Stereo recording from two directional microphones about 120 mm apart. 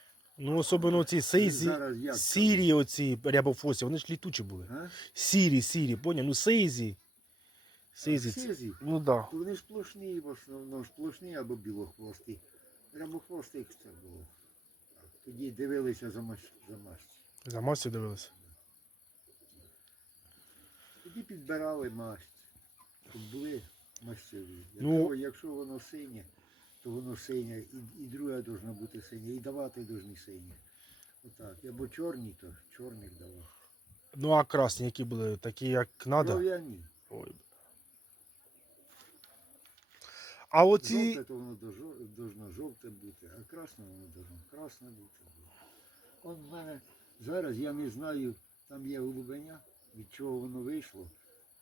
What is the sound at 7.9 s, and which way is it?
Speech, 30° left (ahead or behind).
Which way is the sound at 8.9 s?
35° right (ahead or behind).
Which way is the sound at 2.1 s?
40° left (ahead or behind).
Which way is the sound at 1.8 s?
15° left (ahead or behind).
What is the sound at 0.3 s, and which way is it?
Speech, 40° left (ahead or behind).